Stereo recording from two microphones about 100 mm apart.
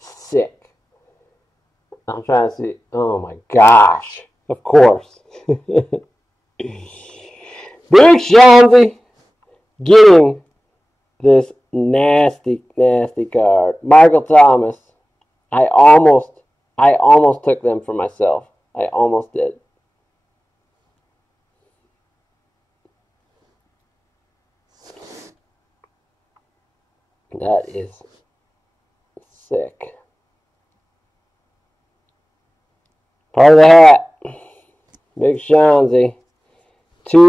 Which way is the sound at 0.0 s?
35° left (ahead or behind).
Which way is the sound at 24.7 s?
40° right (ahead or behind).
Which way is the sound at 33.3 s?
Centre (ahead or behind).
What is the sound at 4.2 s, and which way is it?
Speech, 15° left (ahead or behind).